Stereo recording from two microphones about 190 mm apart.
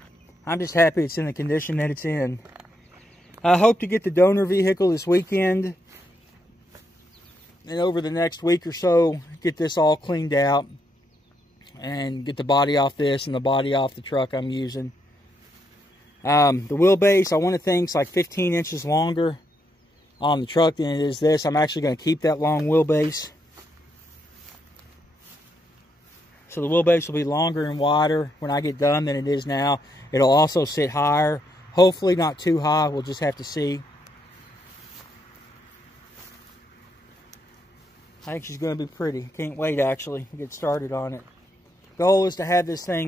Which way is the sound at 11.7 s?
20° left (ahead or behind).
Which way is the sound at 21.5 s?
20° left (ahead or behind).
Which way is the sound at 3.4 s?
5° left (ahead or behind).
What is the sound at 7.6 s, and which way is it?
Speech, 20° left (ahead or behind).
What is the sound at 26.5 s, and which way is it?
Speech, 10° left (ahead or behind).